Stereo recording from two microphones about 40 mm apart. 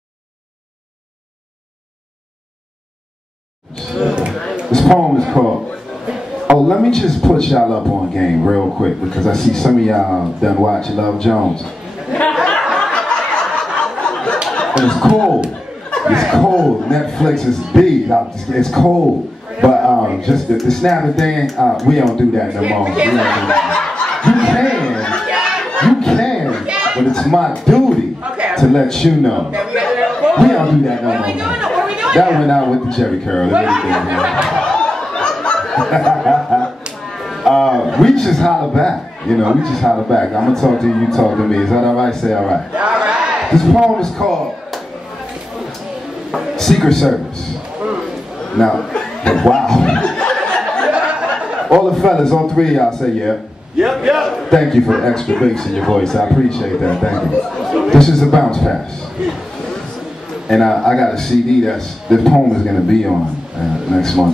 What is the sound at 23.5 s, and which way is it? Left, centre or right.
Snicker, left.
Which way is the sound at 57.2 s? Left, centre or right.
Centre.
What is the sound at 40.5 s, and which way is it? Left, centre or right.
A man's voice, centre.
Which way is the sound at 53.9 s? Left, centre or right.
Centre.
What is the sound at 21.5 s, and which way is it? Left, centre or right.
Speech, centre.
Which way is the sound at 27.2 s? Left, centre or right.
Centre.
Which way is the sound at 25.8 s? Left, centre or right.
Centre.